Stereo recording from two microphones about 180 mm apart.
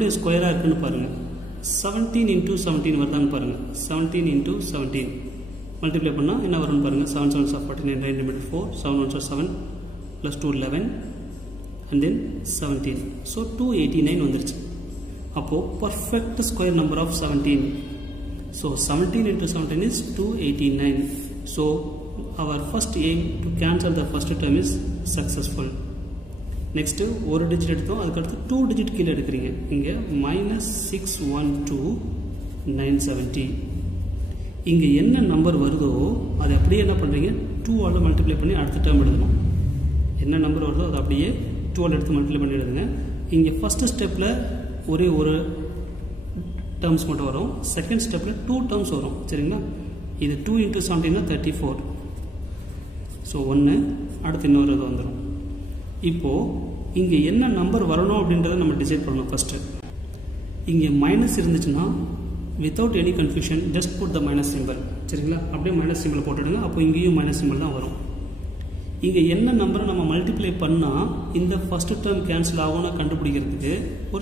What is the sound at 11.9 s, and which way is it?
A man's voice, 40° right (ahead or behind).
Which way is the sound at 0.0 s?
40° right (ahead or behind).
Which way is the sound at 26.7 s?
45° right (ahead or behind).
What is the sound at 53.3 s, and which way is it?
Speech, 45° right (ahead or behind).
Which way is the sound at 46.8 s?
40° right (ahead or behind).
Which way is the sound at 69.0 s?
45° right (ahead or behind).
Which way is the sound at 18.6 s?
45° right (ahead or behind).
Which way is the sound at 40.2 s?
45° right (ahead or behind).